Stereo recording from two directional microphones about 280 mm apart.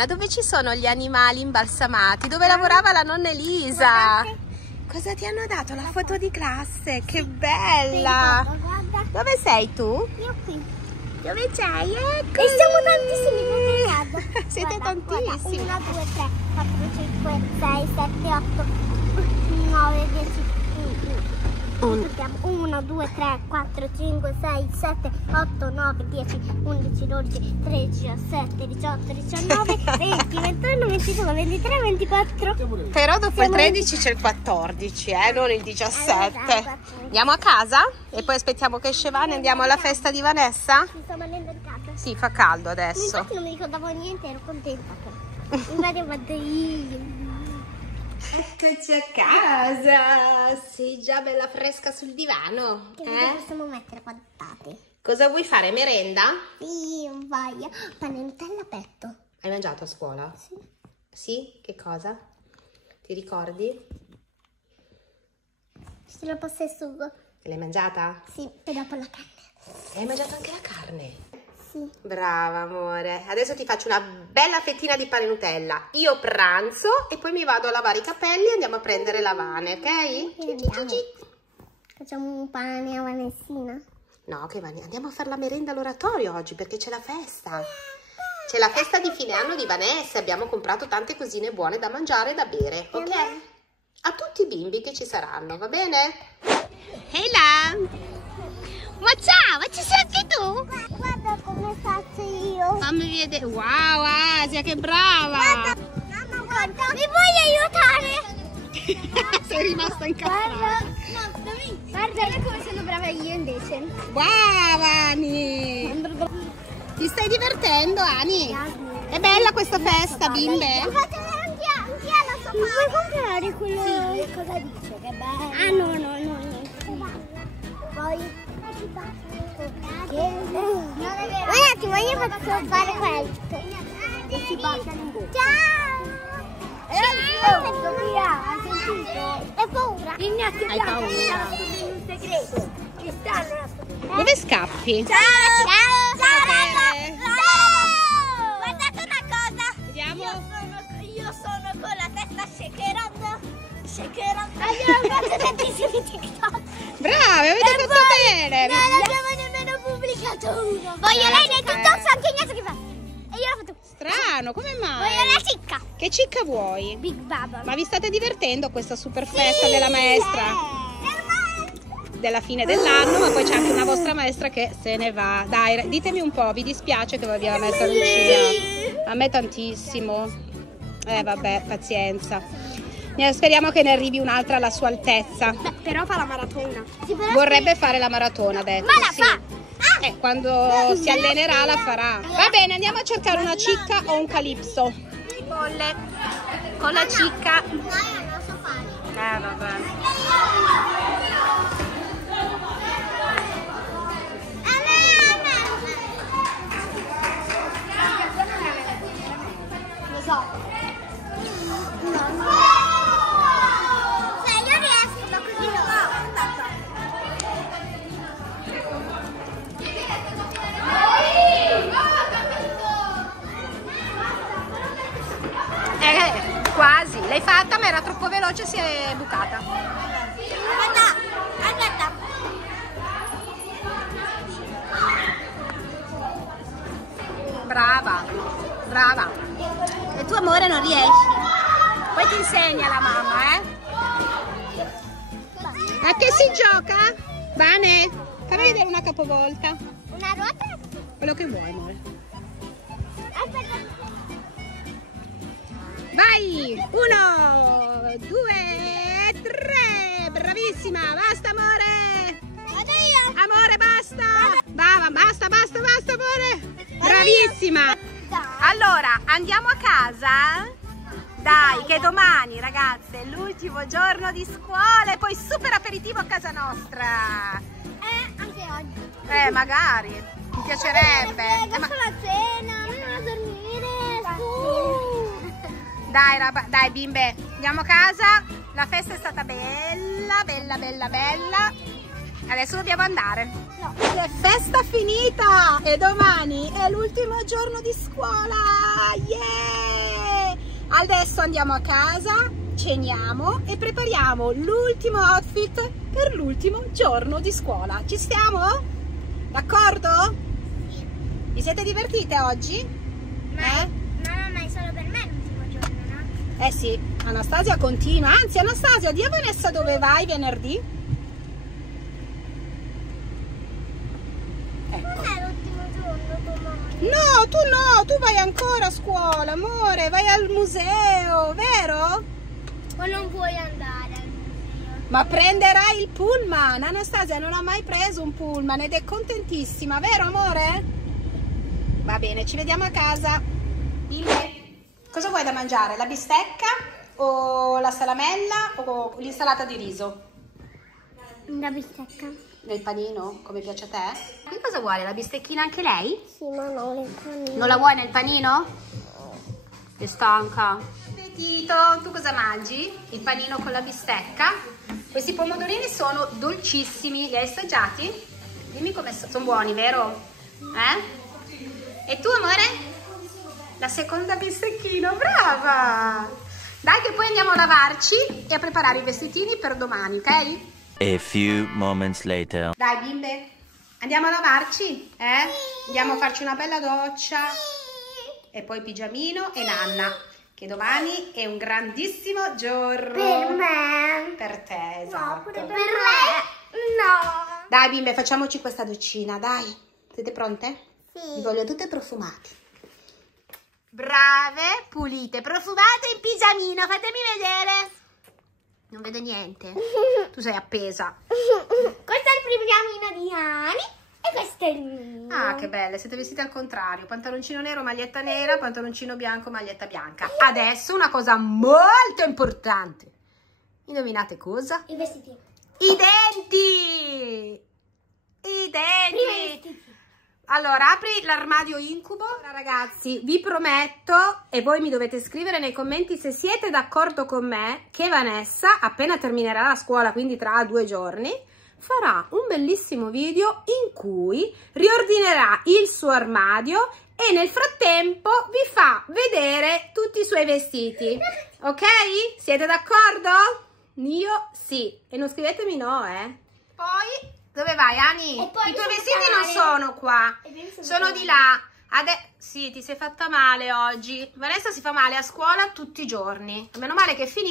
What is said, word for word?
Dove ci sono gli animali imbalsamati? Dove lavorava la nonna Elisa? Guardate. Cosa ti hanno dato? La foto di classe? Che bella! Dove sei tu? Io qui. Dove sei? Ecco! E siamo tantissimi. Siete tantissimi. uno, due, tre, quattro, cinque, sei, sette, otto, nove, dieci. uno, due, tre, quattro, cinque, sei, sette, otto, nove, dieci, undici, dodici, tredici, diciassette, diciotto, diciannove, venti, ventuno, ventidue, ventitré, ventiquattro. Però dopo Siamo il tredici c'è il quattordici, eh, non il diciassette. Andiamo a casa e poi aspettiamo che esce Vane e andiamo alla festa di Vanessa? Mi sto mangiando di casa. Sì, fa caldo adesso. Infatti non mi ricordavo niente, ero contenta. Infatti ho fatto io. Eccoci a casa, sei già bella fresca sul divano. Che eh? possiamo mettere patate. Cosa vuoi fare, merenda? Sì, voglio pane Nutella petto. Hai mangiato a scuola? Sì. Sì? Che cosa? Ti ricordi? Se la pasta e sugo. L'hai mangiata? Sì, e dopo la carne. E hai mangiato anche la carne? Sì. Brava amore, adesso ti faccio una bella fettina di pane Nutella. Io pranzo e poi mi vado a lavare i capelli e andiamo a prendere la Vane, ok? Cici. Facciamo un pane a Vanessina? No, che Vane, andiamo a fare la merenda all'oratorio oggi perché c'è la festa. C'è la festa di fine anno di Vanessa, abbiamo comprato tante cosine buone da mangiare e da bere, ok? A tutti i bimbi che ci saranno, va bene? Hey là! Ma ciao, ma ci sei anche tu? Guarda come faccio io. Fammi vedere. Wow, Asia, che brava. Guarda, mamma, guarda. Mi vuoi aiutare? Sei rimasta incastrata. Guarda, guarda come sono brava io invece. Wow, Ani. Ti stai divertendo, Ani? È bella questa festa, bimbe? Non puoi comprare quello? Sì. Cosa dice? Che bello. Ah, no, no, no, no. Poi... un attimo, io faccio fare questo e si baciano in bocca. Ciao! Ciao! Hai sentito? Hai paura? Hai paura? Un segreto che stanno. Dove scappi? Ciao! Ciao! Ciao! Ciao! Guardate una cosa! Vediamo. Io sono, io sono con la testa shakerando. Shakerando. Abbiamo fatto tantissimi TikTok. Bravi, avete fatto bene! Non abbiamo nemmeno pubblicato uno! Voglio lei nei TikTok anche Ignacio che fa! E io l'ho fatto! Strano, come mai? Voglio la cicca! Che cicca vuoi? Big Bubble! Ma vi state divertendo a questa super festa sì, della maestra? Eh. Della fine dell'anno, ma poi c'è anche una vostra maestra che se ne va. Dai, ditemi un po', vi dispiace che va via la maestra Lucia? A me tantissimo. Eh vabbè, pazienza. Speriamo che ne arrivi un'altra alla sua altezza. Beh, però fa la maratona. Vorrebbe fare la maratona, ha detto. Ma la sì. fa! Ah. Eh, quando si allenerà la farà. Va bene, andiamo a cercare una cicca o un calipso. Con, le, con la cicca. No, io non so fare. Eh, vabbè. Lo so. Eh, quasi, l'hai fatta ma era troppo veloce e si è bucata. Aspetta, aspetta. Brava, brava. E tu amore non riesci. Poi ti insegna la mamma, eh? A che si gioca? Vane, fammi vedere una capovolta. Una ruota? Quello che vuoi, amore. Vai! Uno, due, tre! Bravissima! Basta, amore! Amore, basta! Va, basta, basta, basta, amore! Bravissima! Allora, andiamo a casa? Dai, che domani, ragazze, è l'ultimo giorno di scuola e poi super aperitivo a casa nostra! Eh, anche oggi! Eh, magari! Mi piacerebbe! Faccio la cena, andiamo a dormire! Su. Dai, dai, bimbe, andiamo a casa! La festa è stata bella, bella, bella, bella! Adesso dobbiamo andare. No. È festa finita e domani è l'ultimo giorno di scuola. Yeah! Adesso andiamo a casa, ceniamo e prepariamo l'ultimo outfit per l'ultimo giorno di scuola. Ci stiamo? D'accordo? Vi siete divertite oggi? Ma, eh? Mamma, ma è solo per me l'ultimo giorno, no? Eh sì, Anastasia continua. Anzi, Anastasia, di a Vanessa dove vai venerdì? No, tu no, tu vai ancora a scuola, amore, vai al museo, vero? Ma non puoi andare al museo. Ma prenderai il pullman. Anastasia non ha mai preso un pullman ed è contentissima, vero amore? Va bene, ci vediamo a casa. Cosa vuoi da mangiare? La bistecca o la salamella o l'insalata di riso? La bistecca. Nel panino, come piace a te? Che cosa vuole? La bistecchina anche lei? Sì, ma non nel panino. Non la vuoi nel panino? È stanca. Appetito, tu cosa mangi? Il panino con la bistecca? Questi pomodorini sono dolcissimi, li hai assaggiati? Dimmi come sono, sono buoni, vero? Eh? E tu, amore? La seconda bistecchina, brava! Dai che poi andiamo a lavarci e a preparare i vestitini per domani, ok? A few moments later. Dai bimbe, andiamo a lavarci? Eh? Andiamo a farci una bella doccia. E poi pigiamino e nanna. Che domani è un grandissimo giorno. Per me. Per te, esatto. No, pure per me. No. Dai bimbe, facciamoci questa doccina, dai. Siete pronte? Sì. Vi voglio tutte profumate. Brave, pulite, profumate in pigiamino. Fatemi vedere. Non vedo niente. Tu sei appesa. Questo è il pigiamino di Ani e questo è il mio. Ah, che belle. Siete vestite al contrario. Pantaloncino nero, maglietta nera, pantaloncino bianco, maglietta bianca. Adesso una cosa molto importante. Indovinate cosa? I vestiti. I denti. I denti. Allora, apri l'armadio incubo. Allora, ragazzi, vi prometto, e voi mi dovete scrivere nei commenti se siete d'accordo con me, che Vanessa, appena terminerà la scuola, quindi tra due giorni, farà un bellissimo video in cui riordinerà il suo armadio e nel frattempo vi fa vedere tutti i suoi vestiti. Ok? Siete d'accordo? Io sì. E non scrivetemi no, eh. Poi... Dove vai, Ani? I tuoi vestiti non sono qua, sono di là. Ade sì, ti sei fatta male oggi. Vanessa si fa male a scuola tutti i giorni. Meno male che è finito.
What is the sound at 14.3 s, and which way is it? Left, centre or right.
A woman's voice, centre.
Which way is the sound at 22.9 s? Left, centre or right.
Centre.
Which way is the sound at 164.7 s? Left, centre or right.
Centre.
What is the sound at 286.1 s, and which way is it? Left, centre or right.
Speech, centre.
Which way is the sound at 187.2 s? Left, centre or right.
Centre.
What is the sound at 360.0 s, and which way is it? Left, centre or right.
A woman's voice, centre.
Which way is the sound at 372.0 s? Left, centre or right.
Centre.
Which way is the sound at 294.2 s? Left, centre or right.
Centre.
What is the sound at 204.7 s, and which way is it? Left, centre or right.
Children playing, left.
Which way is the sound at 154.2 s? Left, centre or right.
Centre.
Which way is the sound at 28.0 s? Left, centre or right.
Centre.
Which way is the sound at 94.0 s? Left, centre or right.
Centre.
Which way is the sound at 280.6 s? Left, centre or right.
Centre.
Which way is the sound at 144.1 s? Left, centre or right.
Centre.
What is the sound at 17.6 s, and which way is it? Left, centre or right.
A woman's voice, centre.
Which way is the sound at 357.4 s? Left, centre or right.
Centre.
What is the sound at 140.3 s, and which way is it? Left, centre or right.
Children playing, centre.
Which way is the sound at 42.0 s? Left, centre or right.
Centre.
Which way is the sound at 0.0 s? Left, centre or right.
Centre.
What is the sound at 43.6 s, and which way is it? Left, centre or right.
A child's voice, left.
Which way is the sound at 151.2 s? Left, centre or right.
Centre.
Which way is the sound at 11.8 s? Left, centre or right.
Centre.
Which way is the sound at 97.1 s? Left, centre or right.
Centre.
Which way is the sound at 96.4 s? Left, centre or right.
Centre.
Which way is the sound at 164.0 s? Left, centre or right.
Centre.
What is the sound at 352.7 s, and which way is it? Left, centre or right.
Speech, centre.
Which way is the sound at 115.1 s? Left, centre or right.
Centre.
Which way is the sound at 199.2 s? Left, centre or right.
Centre.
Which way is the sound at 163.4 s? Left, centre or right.
Centre.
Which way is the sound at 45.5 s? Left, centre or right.
Centre.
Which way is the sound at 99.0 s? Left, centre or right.
Centre.